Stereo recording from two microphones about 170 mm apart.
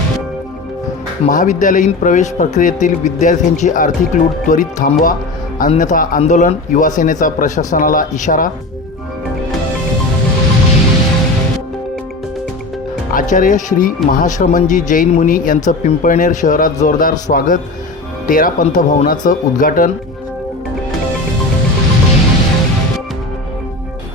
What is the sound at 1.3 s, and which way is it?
Speech, 50° left (ahead or behind).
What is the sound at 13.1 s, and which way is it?
A man's voice, 50° left (ahead or behind).